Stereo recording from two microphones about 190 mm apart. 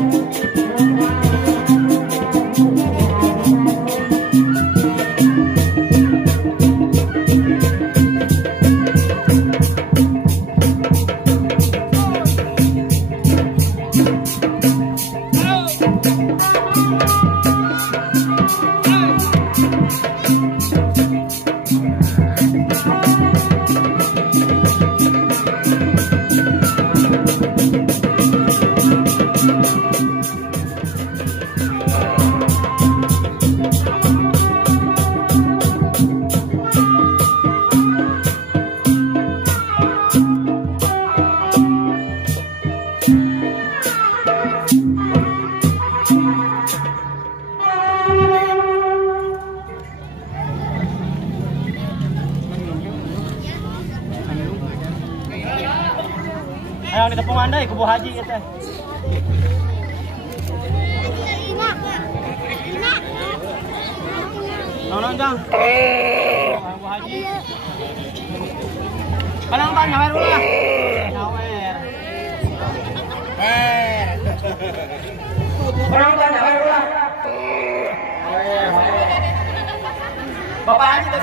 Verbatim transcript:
Ayo kita pemandai ke Buah Haji kita. Nong Jang. Buah Haji. Kadang tanya nyawer dulu lah. Nyawer. Eh. Kadang tanya nyawer dulu lah. Bapak Haji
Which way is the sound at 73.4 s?
50° left (ahead or behind).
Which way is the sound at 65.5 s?
10° right (ahead or behind).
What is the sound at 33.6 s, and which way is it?
Music, 30° right (ahead or behind).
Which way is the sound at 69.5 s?
5° right (ahead or behind).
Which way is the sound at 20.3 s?
60° right (ahead or behind).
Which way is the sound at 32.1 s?
30° right (ahead or behind).